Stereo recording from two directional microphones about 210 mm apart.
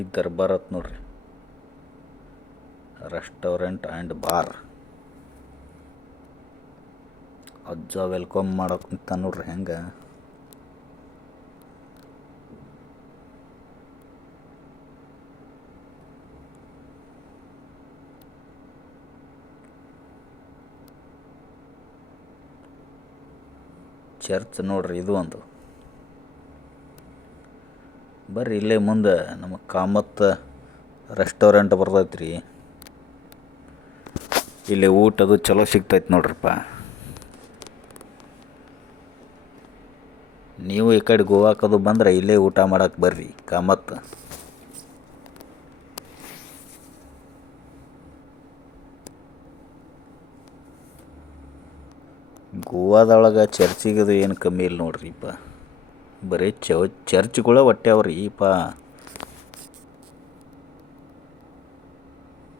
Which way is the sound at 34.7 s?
20° left (ahead or behind).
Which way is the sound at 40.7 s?
10° left (ahead or behind).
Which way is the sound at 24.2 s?
10° left (ahead or behind).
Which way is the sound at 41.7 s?
15° left (ahead or behind).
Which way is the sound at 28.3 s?
10° left (ahead or behind).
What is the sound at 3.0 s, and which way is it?
Speech, 10° left (ahead or behind).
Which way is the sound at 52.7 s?
20° left (ahead or behind).